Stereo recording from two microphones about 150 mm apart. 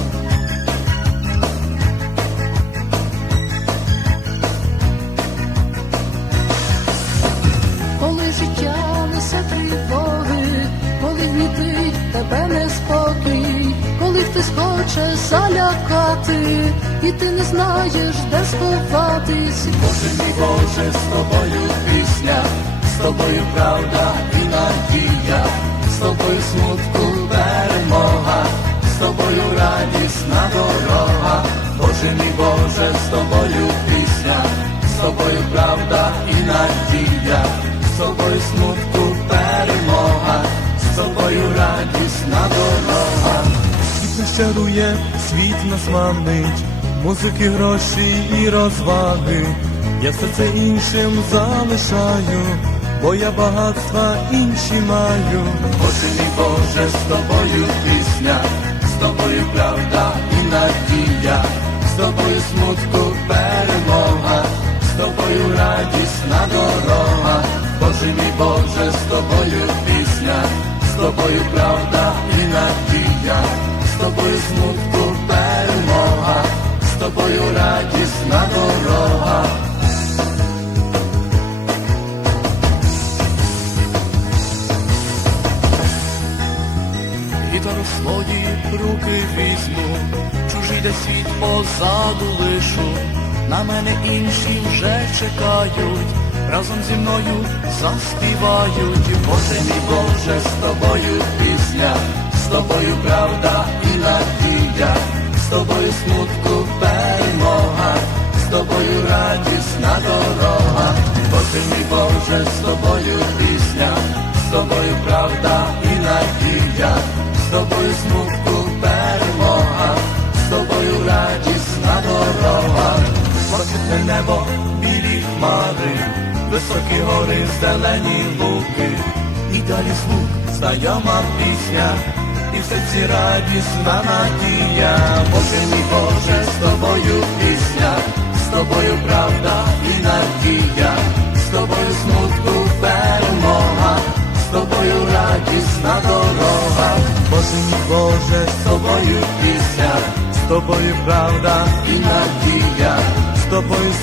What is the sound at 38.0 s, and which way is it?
Music, 20° right (ahead or behind).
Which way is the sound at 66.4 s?
20° right (ahead or behind).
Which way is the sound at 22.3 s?
20° right (ahead or behind).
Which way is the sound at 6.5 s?
20° right (ahead or behind).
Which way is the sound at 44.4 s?
20° right (ahead or behind).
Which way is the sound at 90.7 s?
20° right (ahead or behind).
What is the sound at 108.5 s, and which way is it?
Music, 20° right (ahead or behind).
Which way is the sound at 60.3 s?
20° right (ahead or behind).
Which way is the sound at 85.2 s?
20° right (ahead or behind).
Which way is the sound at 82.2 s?
20° right (ahead or behind).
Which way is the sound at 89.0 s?
20° right (ahead or behind).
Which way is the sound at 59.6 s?
35° right (ahead or behind).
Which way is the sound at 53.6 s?
20° right (ahead or behind).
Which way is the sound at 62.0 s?
20° right (ahead or behind).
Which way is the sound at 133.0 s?
20° right (ahead or behind).